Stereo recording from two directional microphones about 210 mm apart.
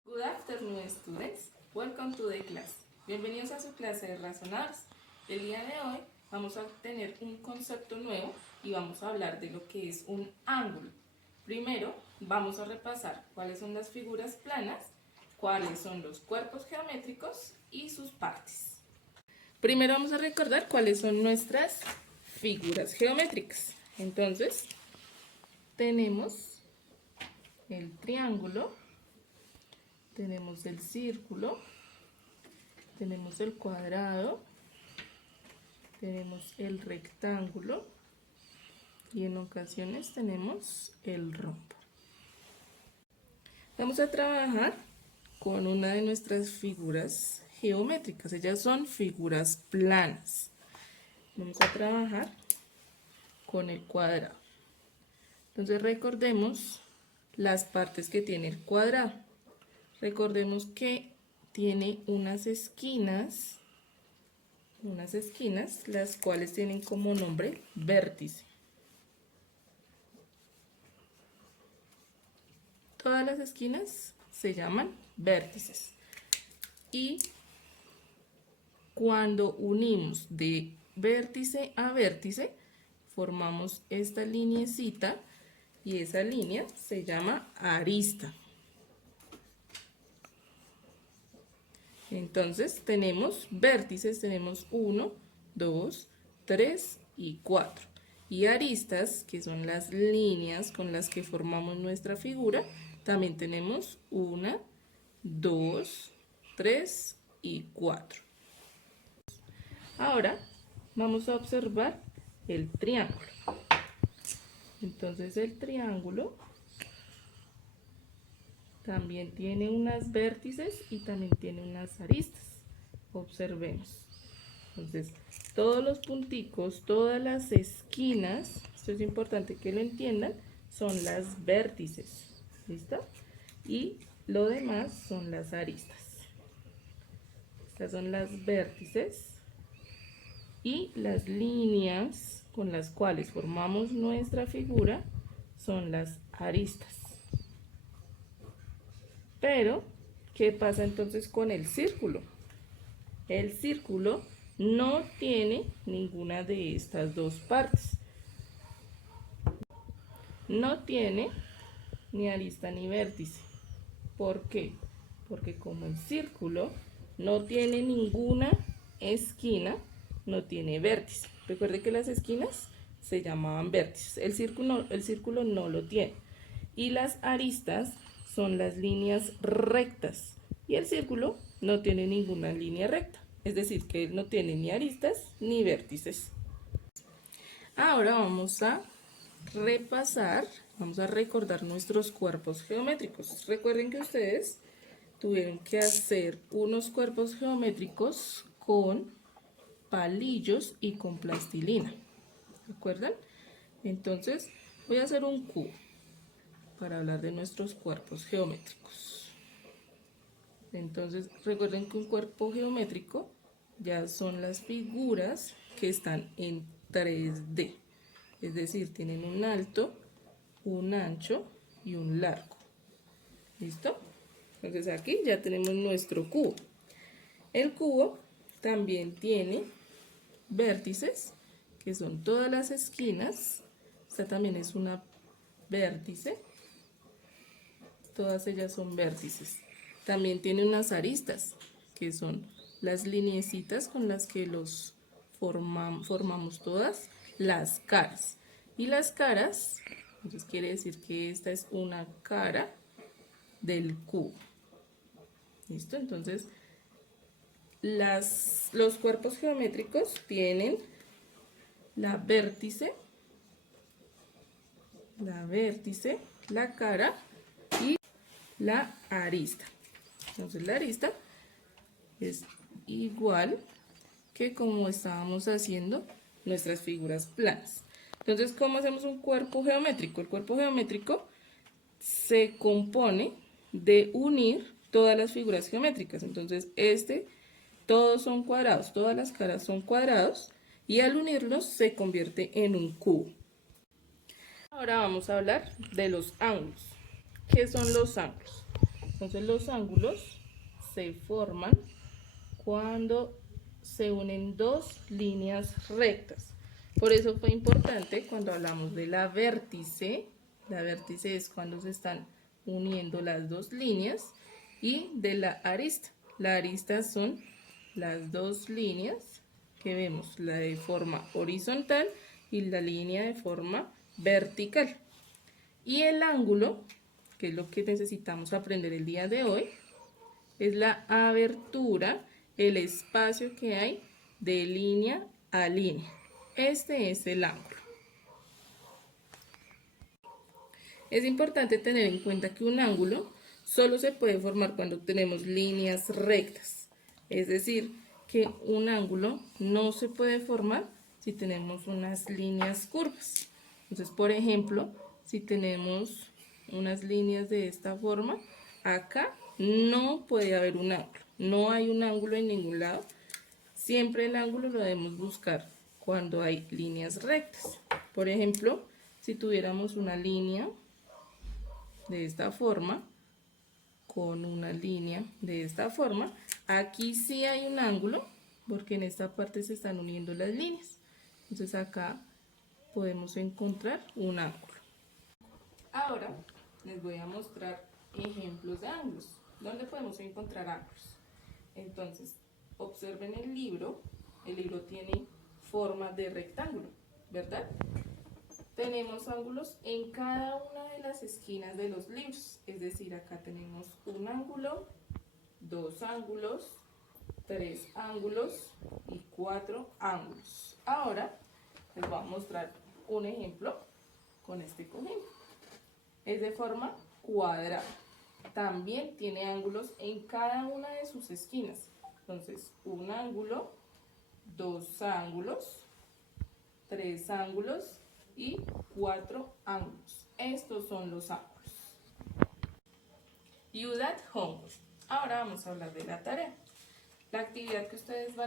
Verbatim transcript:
Good afternoon, students. Welcome to the class. Bienvenidos a su clase de Razonarse. El día de hoy vamos a tener un concepto nuevo y vamos a hablar de lo que es un ángulo. Primero, vamos a repasar cuáles son las figuras planas, cuáles son los cuerpos geométricos y sus partes. Primero vamos a recordar cuáles son nuestras figuras geométricas. Entonces, tenemos el triángulo, tenemos el círculo, tenemos el cuadrado, tenemos el rectángulo y en ocasiones tenemos el rombo. Vamos a trabajar con una de nuestras figuras geométricas. Ellas son figuras planas. Vamos a trabajar con el cuadrado. Entonces recordemos las partes que tiene el cuadrado. Recordemos que tiene unas esquinas, unas esquinas, las cuales tienen como nombre vértice. Todas las esquinas se llaman vértices. Y cuando unimos de vértice a vértice, formamos esta lineecita y esa línea se llama arista. Entonces tenemos vértices, tenemos uno, dos, tres y cuatro. Y aristas, que son las líneas con las que formamos nuestra figura, también tenemos una, dos, tres y cuatro. Ahora vamos a observar el triángulo. Entonces el triángulo también tiene unas vértices y también tiene unas aristas. Observemos. Entonces, todos los punticos, todas las esquinas, esto es importante que lo entiendan, son las vértices. ¿Listo? Y lo demás son las aristas. Estas son las vértices y las líneas con las cuales formamos nuestra figura son las aristas. Pero, ¿qué pasa entonces con el círculo? El círculo no tiene ninguna de estas dos partes. No tiene ni arista ni vértice. ¿Por qué? Porque como el círculo no tiene ninguna esquina, no tiene vértice. Recuerde que las esquinas se llamaban vértices. El círculo, el círculo no lo tiene. Y las aristas son las líneas rectas y el círculo no tiene ninguna línea recta, es decir que no tiene ni aristas ni vértices. Ahora vamos a repasar, vamos a recordar nuestros cuerpos geométricos. Recuerden que ustedes tuvieron que hacer unos cuerpos geométricos con palillos y con plastilina, ¿recuerdan? Entonces voy a hacer un cubo para hablar de nuestros cuerpos geométricos. Entonces recuerden que un cuerpo geométrico ya son las figuras que están en tres D, es decir, tienen un alto, un ancho y un largo. ¿Listo? Entonces aquí ya tenemos nuestro cubo. El cubo también tiene vértices, que son todas las esquinas. Esta también es una vértice. Todas ellas son vértices. También tiene unas aristas, que son las lineecitas con las que los formam, formamos todas las caras. Y las caras, entonces quiere decir que esta es una cara del cubo. ¿Listo? Entonces, las, los cuerpos geométricos tienen la vértice, la vértice, la cara y la arista. Entonces la arista es igual que como estábamos haciendo nuestras figuras planas. Entonces, ¿cómo hacemos un cuerpo geométrico? El cuerpo geométrico se compone de unir todas las figuras geométricas. Entonces este, todos son cuadrados, todas las caras son cuadrados y al unirlos se convierte en un cubo. Ahora vamos a hablar de los ángulos. ¿Qué son los ángulos? Entonces los ángulos se forman cuando se unen dos líneas rectas. Por eso fue importante cuando hablamos de la vértice. La vértice es cuando se están uniendo las dos líneas, y de la arista. La arista son las dos líneas que vemos, la de forma horizontal y la línea de forma vertical. Y el ángulo, que es lo que necesitamos aprender el día de hoy, es la abertura, el espacio que hay de línea a línea. Este es el ángulo. Es importante tener en cuenta que un ángulo solo se puede formar cuando tenemos líneas rectas. Es decir, que un ángulo no se puede formar si tenemos unas líneas curvas. Entonces, por ejemplo, si tenemos unas líneas de esta forma, acá no puede haber un ángulo. No hay un ángulo en ningún lado. Siempre el ángulo lo debemos buscar cuando hay líneas rectas. Por ejemplo, si tuviéramos una línea de esta forma, con una línea de esta forma, aquí sí hay un ángulo, porque en esta parte se están uniendo las líneas. Entonces acá podemos encontrar un ángulo. Ahora les voy a mostrar ejemplos de ángulos. ¿Dónde podemos encontrar ángulos? Entonces, observen el libro. El libro tiene forma de rectángulo, ¿verdad? Tenemos ángulos en cada una de las esquinas de los libros. Es decir, acá tenemos un ángulo, dos ángulos, tres ángulos y cuatro ángulos. Ahora les voy a mostrar un ejemplo con este cojín. Es de forma cuadrada. También tiene ángulos en cada una de sus esquinas. Entonces, un ángulo, dos ángulos, tres ángulos y cuatro ángulos. Estos son los ángulos. You that homework. Ahora vamos a hablar de la tarea. La actividad que ustedes van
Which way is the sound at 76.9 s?
55° left (ahead or behind).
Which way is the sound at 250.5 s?
65° left (ahead or behind).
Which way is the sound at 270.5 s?
55° left (ahead or behind).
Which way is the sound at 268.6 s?
55° left (ahead or behind).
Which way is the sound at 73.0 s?
65° left (ahead or behind).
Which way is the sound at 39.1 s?
60° left (ahead or behind).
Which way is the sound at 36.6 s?
60° left (ahead or behind).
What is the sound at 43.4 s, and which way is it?
Speech, 45° left (ahead or behind).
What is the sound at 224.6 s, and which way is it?
Speech, 45° left (ahead or behind).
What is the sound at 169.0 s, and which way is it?
Speech, 40° left (ahead or behind).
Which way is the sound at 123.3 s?
45° left (ahead or behind).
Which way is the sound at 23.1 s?
55° left (ahead or behind).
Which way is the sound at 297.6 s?
35° left (ahead or behind).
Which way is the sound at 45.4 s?
60° left (ahead or behind).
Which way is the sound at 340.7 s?
45° left (ahead or behind).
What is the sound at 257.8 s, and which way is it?
Speech, 65° left (ahead or behind).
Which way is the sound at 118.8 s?
45° left (ahead or behind).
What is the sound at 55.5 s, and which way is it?
Speech, 60° left (ahead or behind).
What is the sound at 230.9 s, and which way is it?
A woman's voice, 55° left (ahead or behind).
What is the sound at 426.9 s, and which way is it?
A woman's voice, 15° left (ahead or behind).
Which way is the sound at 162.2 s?
45° left (ahead or behind).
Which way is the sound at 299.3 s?
40° left (ahead or behind).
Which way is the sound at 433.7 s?
5° left (ahead or behind).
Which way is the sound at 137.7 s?
45° left (ahead or behind).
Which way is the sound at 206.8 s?
60° left (ahead or behind).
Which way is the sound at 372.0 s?
55° left (ahead or behind).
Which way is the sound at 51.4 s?
55° left (ahead or behind).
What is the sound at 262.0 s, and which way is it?
A woman's voice, 65° left (ahead or behind).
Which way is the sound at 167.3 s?
40° left (ahead or behind).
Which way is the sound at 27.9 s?
50° left (ahead or behind).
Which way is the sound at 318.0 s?
50° left (ahead or behind).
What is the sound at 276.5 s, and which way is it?
Speech, 50° left (ahead or behind).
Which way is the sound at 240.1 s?
55° left (ahead or behind).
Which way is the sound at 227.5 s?
50° left (ahead or behind).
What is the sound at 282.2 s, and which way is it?
Speech, 55° left (ahead or behind).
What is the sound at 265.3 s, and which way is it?
A woman's voice, 60° left (ahead or behind).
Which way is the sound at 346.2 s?
45° left (ahead or behind).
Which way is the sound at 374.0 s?
60° left (ahead or behind).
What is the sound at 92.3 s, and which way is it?
A woman's voice, 55° left (ahead or behind).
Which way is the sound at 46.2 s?
55° left (ahead or behind).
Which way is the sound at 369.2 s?
60° left (ahead or behind).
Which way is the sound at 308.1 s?
55° left (ahead or behind).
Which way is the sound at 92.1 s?
55° left (ahead or behind).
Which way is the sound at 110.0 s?
40° left (ahead or behind).